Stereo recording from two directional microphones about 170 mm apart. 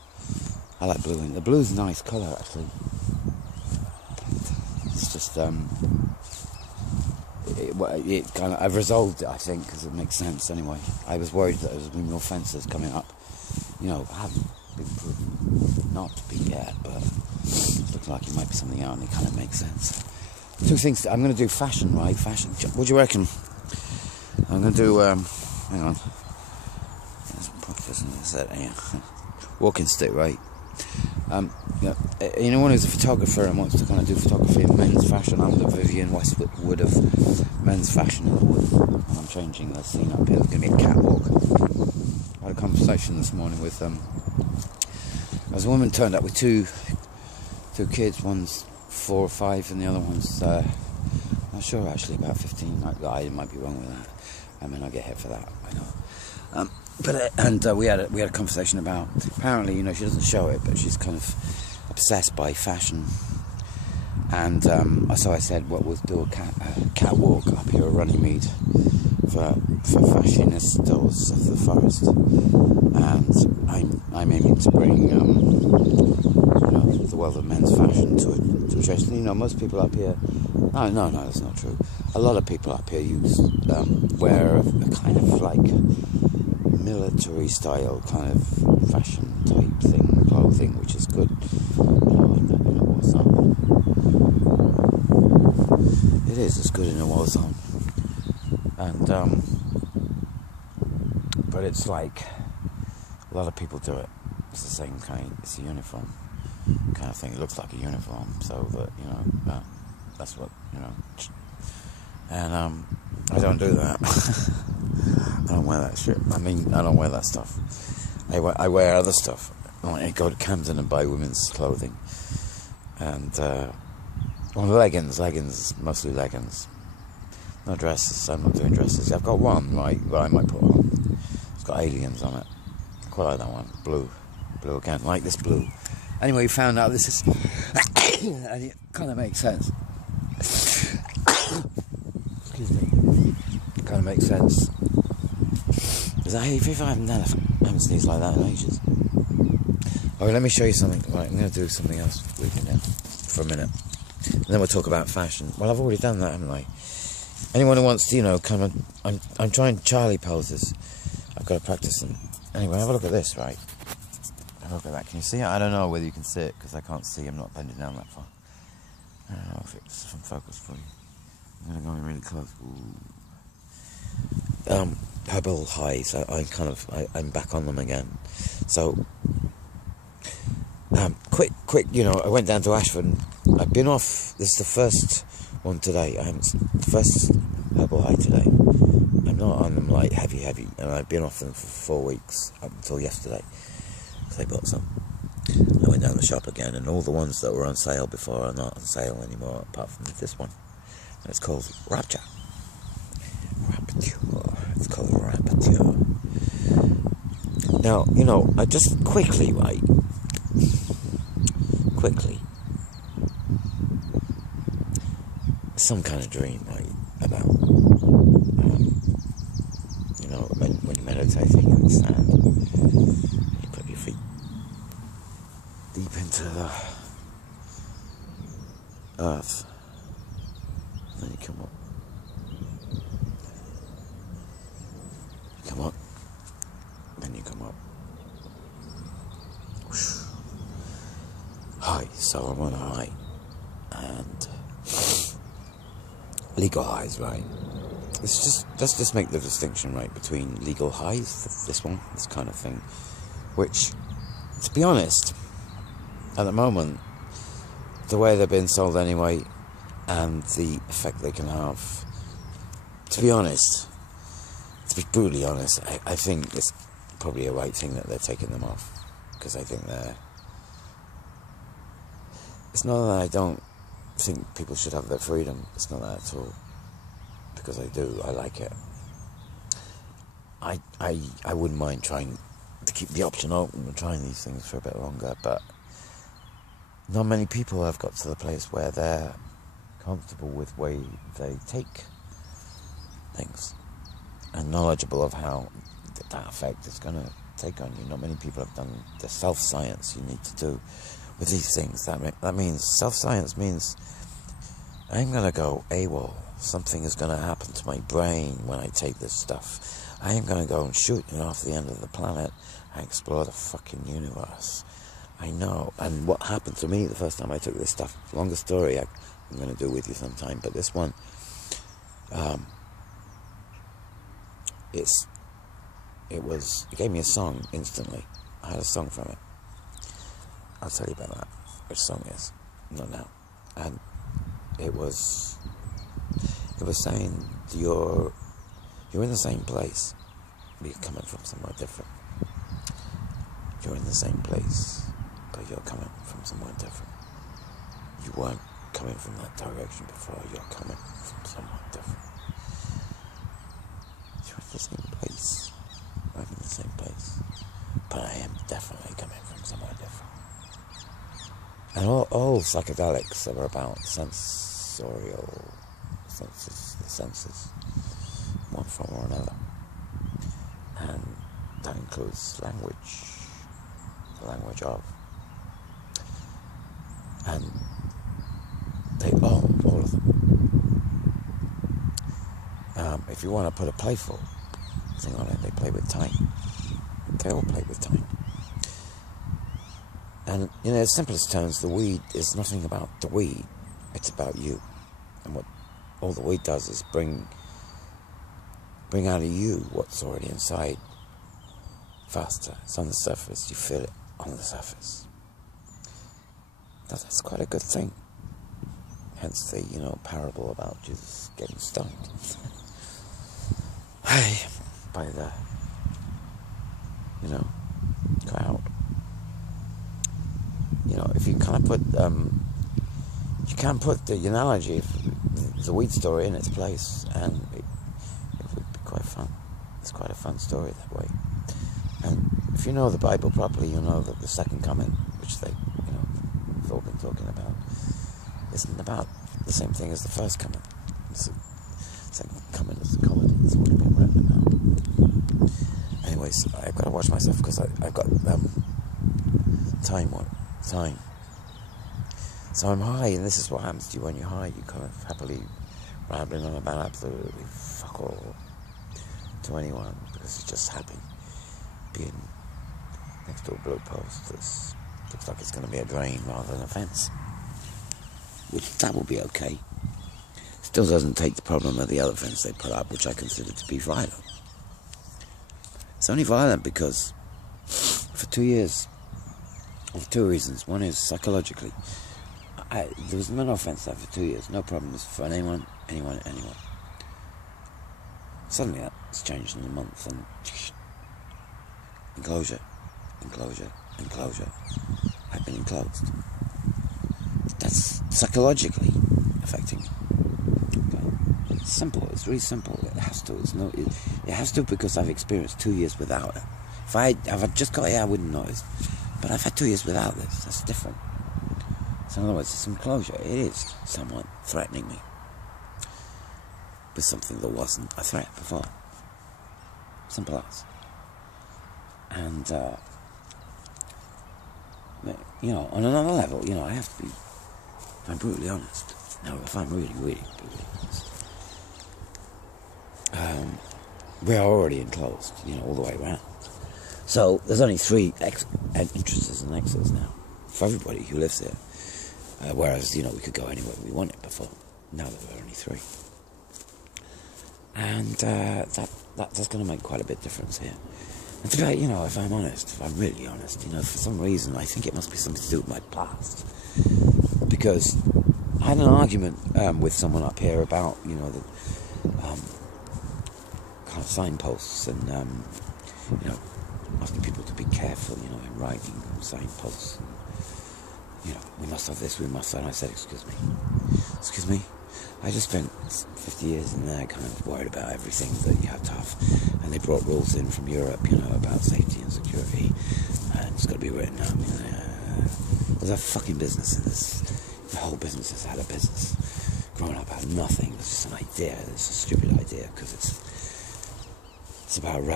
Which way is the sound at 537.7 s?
15° left (ahead or behind).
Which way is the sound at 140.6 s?
20° left (ahead or behind).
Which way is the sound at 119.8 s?
35° left (ahead or behind).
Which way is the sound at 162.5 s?
20° left (ahead or behind).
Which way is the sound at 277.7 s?
25° left (ahead or behind).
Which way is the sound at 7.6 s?
25° left (ahead or behind).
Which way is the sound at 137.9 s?
5° left (ahead or behind).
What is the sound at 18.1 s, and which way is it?
Speech, 25° left (ahead or behind).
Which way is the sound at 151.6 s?
25° left (ahead or behind).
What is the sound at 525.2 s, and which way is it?
Speech, 35° left (ahead or behind).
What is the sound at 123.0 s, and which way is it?
Speech, 20° left (ahead or behind).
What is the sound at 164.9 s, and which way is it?
Speech, 15° left (ahead or behind).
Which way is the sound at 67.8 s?
15° left (ahead or behind).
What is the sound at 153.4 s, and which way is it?
Speech, 25° left (ahead or behind).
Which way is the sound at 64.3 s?
25° left (ahead or behind).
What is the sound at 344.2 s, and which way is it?
Speech, 15° left (ahead or behind).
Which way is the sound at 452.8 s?
20° left (ahead or behind).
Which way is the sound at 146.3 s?
10° left (ahead or behind).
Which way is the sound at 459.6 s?
20° left (ahead or behind).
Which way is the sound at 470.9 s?
30° left (ahead or behind).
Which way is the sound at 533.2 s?
40° left (ahead or behind).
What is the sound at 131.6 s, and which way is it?
Speech, 15° left (ahead or behind).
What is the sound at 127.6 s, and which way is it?
Speech, 20° left (ahead or behind).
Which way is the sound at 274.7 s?
20° left (ahead or behind).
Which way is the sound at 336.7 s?
25° left (ahead or behind).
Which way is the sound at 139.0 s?
30° left (ahead or behind).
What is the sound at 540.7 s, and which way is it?
Speech, 50° left (ahead or behind).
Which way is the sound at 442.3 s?
25° left (ahead or behind).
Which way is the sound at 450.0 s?
25° left (ahead or behind).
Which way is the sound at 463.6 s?
20° left (ahead or behind).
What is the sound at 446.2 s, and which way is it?
Speech, 25° left (ahead or behind).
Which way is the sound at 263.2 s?
25° left (ahead or behind).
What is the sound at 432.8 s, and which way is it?
Speech, 20° left (ahead or behind).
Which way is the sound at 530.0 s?
30° left (ahead or behind).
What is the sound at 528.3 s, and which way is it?
Speech, 10° left (ahead or behind).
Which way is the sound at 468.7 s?
30° left (ahead or behind).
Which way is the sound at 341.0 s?
25° left (ahead or behind).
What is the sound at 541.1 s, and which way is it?
Speech, 25° left (ahead or behind).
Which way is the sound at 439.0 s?
25° left (ahead or behind).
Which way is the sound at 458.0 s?
25° left (ahead or behind).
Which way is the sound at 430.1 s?
20° left (ahead or behind).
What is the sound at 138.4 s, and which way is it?
Speech, 20° left (ahead or behind).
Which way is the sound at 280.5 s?
20° left (ahead or behind).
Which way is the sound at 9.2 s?
30° left (ahead or behind).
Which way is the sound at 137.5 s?
15° left (ahead or behind).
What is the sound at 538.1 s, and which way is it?
Speech, 30° left (ahead or behind).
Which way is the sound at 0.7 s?
35° left (ahead or behind).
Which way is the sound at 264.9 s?
25° left (ahead or behind).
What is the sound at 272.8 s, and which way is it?
Speech, 25° left (ahead or behind).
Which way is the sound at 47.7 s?
30° left (ahead or behind).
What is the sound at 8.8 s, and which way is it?
Speech, 40° left (ahead or behind).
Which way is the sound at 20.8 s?
30° left (ahead or behind).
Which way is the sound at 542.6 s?
50° left (ahead or behind).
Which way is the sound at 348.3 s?
25° left (ahead or behind).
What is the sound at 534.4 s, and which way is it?
Speech, 45° left (ahead or behind).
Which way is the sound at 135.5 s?
55° left (ahead or behind).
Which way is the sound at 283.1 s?
35° left (ahead or behind).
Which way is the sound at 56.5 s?
10° left (ahead or behind).